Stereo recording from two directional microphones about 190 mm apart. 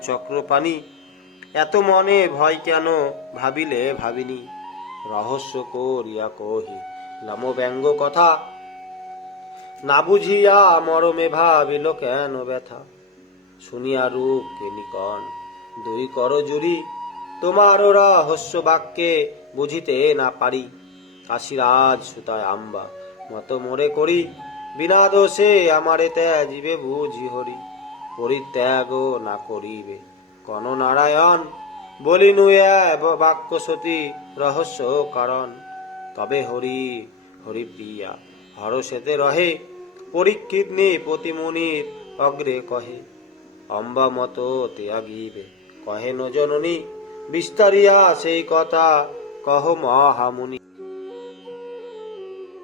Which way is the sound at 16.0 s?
30° left (ahead or behind).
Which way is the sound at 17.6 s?
35° left (ahead or behind).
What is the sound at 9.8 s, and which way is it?
A man's voice, 20° left (ahead or behind).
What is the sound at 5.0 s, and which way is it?
A man's voice, 35° left (ahead or behind).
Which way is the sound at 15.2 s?
Centre (ahead or behind).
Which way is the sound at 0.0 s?
55° left (ahead or behind).